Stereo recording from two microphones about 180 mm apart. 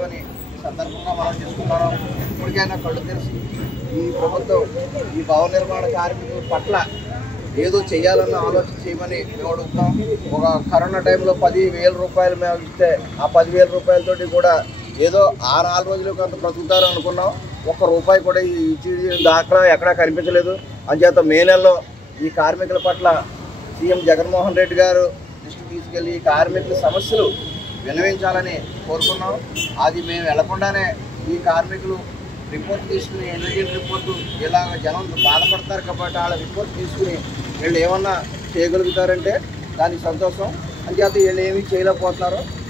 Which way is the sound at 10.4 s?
Centre (ahead or behind).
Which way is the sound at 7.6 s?
5° right (ahead or behind).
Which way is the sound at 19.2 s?
15° left (ahead or behind).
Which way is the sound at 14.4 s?
25° left (ahead or behind).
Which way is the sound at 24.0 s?
10° left (ahead or behind).